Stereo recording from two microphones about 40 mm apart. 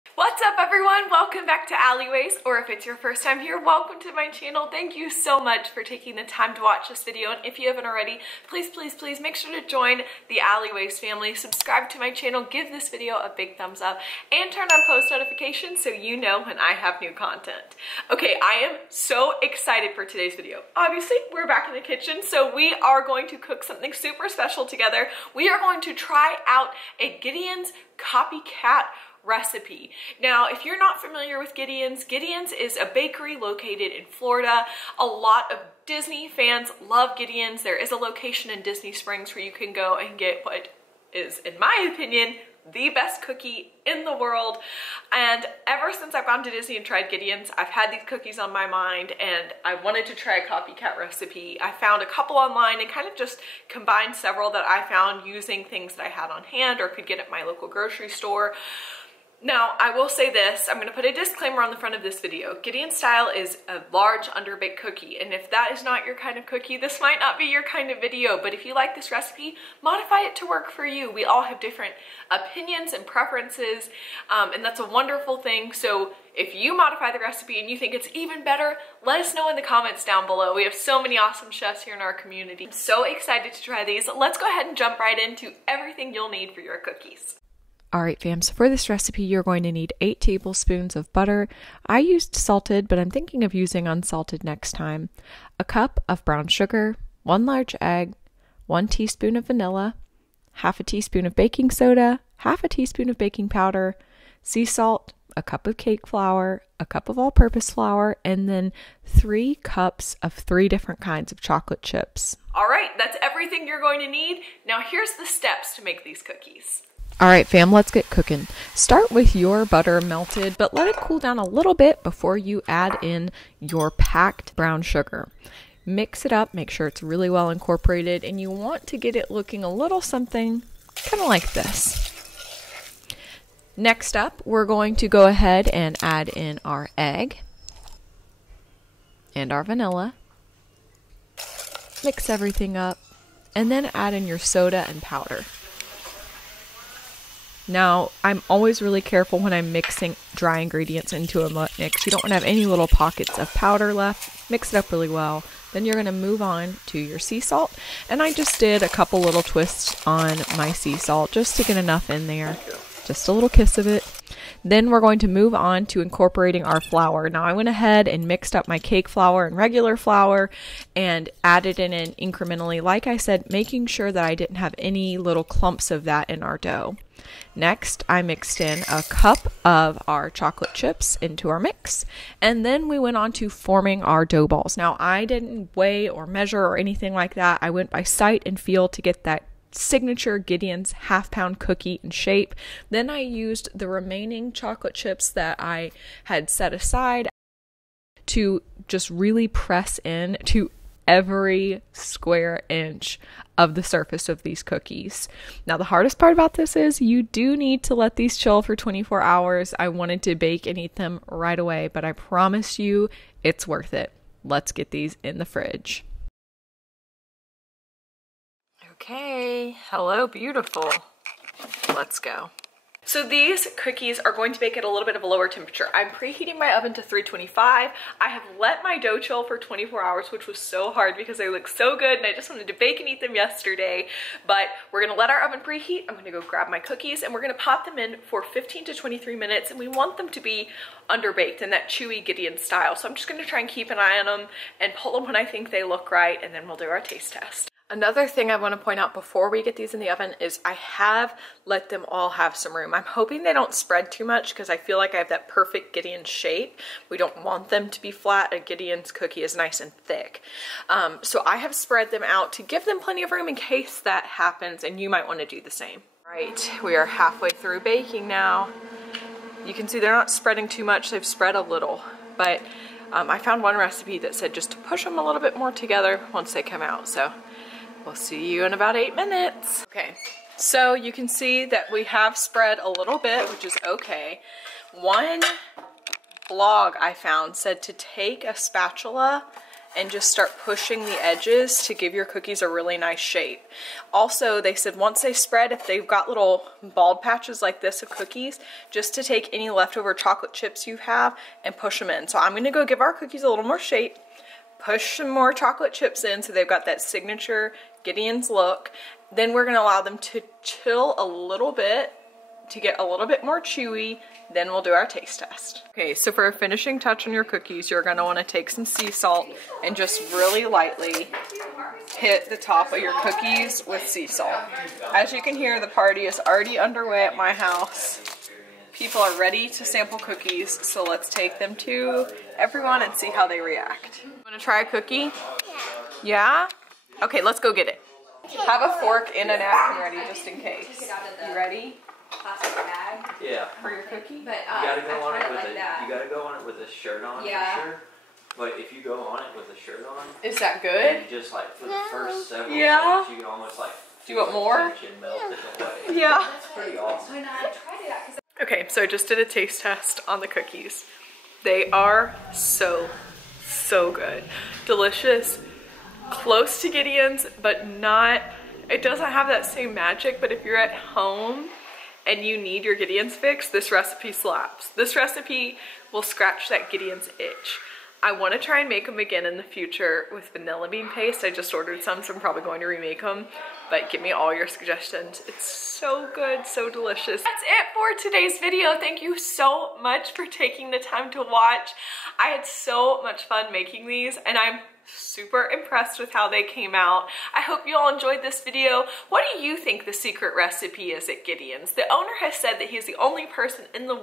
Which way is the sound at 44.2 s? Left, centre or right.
Centre.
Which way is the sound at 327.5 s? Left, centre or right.
Centre.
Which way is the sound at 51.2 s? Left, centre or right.
Centre.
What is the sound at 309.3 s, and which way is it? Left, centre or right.
Speech, centre.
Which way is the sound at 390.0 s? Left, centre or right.
Centre.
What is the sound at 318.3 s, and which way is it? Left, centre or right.
Speech, right.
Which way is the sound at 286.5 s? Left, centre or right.
Centre.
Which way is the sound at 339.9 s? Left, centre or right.
Centre.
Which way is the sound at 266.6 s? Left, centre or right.
Centre.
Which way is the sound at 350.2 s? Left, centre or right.
Left.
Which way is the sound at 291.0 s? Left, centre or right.
Centre.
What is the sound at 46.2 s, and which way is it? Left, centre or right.
A woman's voice, centre.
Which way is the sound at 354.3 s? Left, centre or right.
Centre.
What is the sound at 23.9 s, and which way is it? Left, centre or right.
Speech, centre.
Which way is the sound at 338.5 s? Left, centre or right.
Right.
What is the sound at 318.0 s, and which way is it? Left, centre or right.
Speech, centre.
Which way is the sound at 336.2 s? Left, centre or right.
Centre.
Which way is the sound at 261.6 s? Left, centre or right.
Centre.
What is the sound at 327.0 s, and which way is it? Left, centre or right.
Speech, centre.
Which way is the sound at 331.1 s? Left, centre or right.
Right.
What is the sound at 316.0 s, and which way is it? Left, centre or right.
A woman's voice, right.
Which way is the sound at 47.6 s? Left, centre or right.
Centre.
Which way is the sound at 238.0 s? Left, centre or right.
Centre.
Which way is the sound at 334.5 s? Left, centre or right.
Centre.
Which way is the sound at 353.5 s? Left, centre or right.
Centre.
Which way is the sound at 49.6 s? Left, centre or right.
Centre.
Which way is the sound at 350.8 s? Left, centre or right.
Centre.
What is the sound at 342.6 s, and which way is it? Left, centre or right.
A woman's voice, centre.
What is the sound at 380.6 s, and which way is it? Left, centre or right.
A woman's voice, centre.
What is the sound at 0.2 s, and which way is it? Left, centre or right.
A woman's voice, centre.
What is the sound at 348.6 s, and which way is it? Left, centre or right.
A woman's voice, left.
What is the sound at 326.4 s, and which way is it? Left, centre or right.
Speech, centre.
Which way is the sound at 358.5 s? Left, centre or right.
Centre.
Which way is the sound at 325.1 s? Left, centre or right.
Right.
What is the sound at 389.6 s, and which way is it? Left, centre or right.
A woman's voice, centre.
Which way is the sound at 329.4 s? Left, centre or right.
Right.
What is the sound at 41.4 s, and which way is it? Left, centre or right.
A woman's voice, centre.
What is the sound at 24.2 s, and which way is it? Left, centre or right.
A woman's voice, centre.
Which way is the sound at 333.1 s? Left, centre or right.
Right.